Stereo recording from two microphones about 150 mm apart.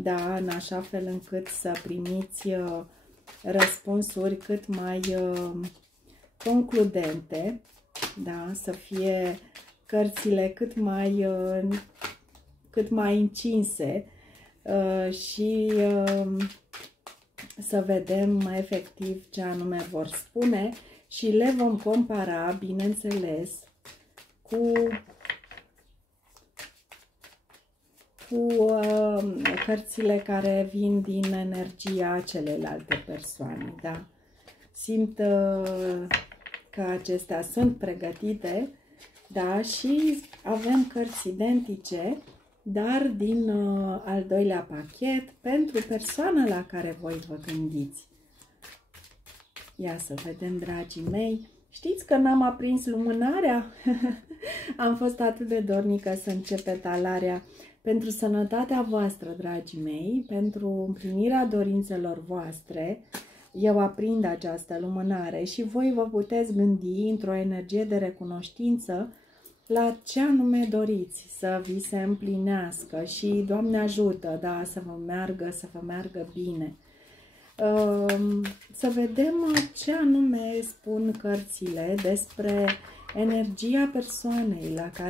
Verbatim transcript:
da, în așa fel încât să primiți răspunsuri cât mai concludente, da, să fie cărțile cât mai, cât mai încinse și să vedem efectiv ce anume vor spune și le vom compara, bineînțeles, cu, cu uh, cărțile care vin din energia celelalte persoane, da? Simt uh, că acestea sunt pregătite, da? Și avem cărți identice, dar din uh, al doilea pachet pentru persoana la care voi vă gândiți. Ia să vedem, dragii mei. Știți că n-am aprins lumânarea? Am fost atât de dornică să încep etalarea pentru sănătatea voastră, dragii mei, pentru împlinirea dorințelor voastre. Eu aprind această lumânare și voi vă puteți gândi într-o energie de recunoștință la ce anume doriți să vi se împlinească și Doamne ajută, da, să vă meargă, să vă meargă bine. Să vedem ce anume spun cărțile despre energia persoanei la care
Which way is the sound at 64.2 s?
10° right (ahead or behind).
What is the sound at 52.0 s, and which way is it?
A woman's voice, 20° right (ahead or behind).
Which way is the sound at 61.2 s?
15° right (ahead or behind).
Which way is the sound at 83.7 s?
15° right (ahead or behind).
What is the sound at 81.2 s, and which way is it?
Speech, 15° right (ahead or behind).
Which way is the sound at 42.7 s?
20° right (ahead or behind).